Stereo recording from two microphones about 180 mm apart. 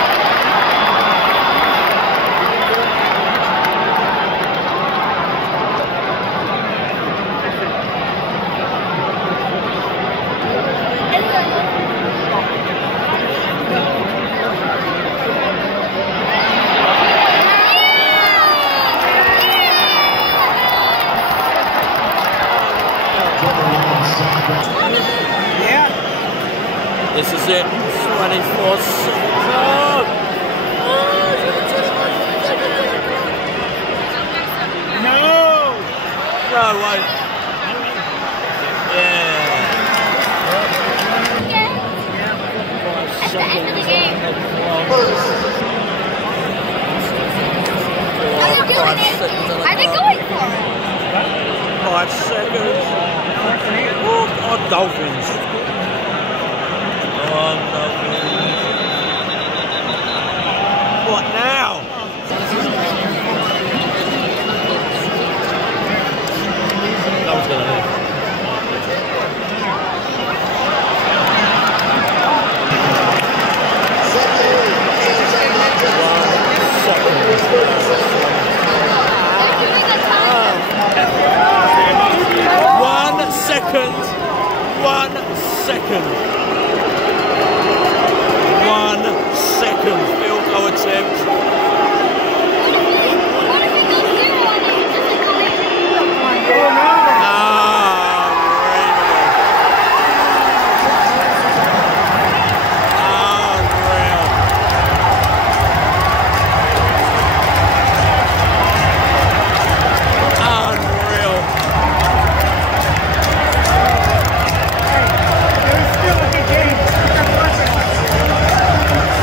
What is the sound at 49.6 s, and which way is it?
Speech, 10° right (ahead or behind).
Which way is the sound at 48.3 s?
20° right (ahead or behind).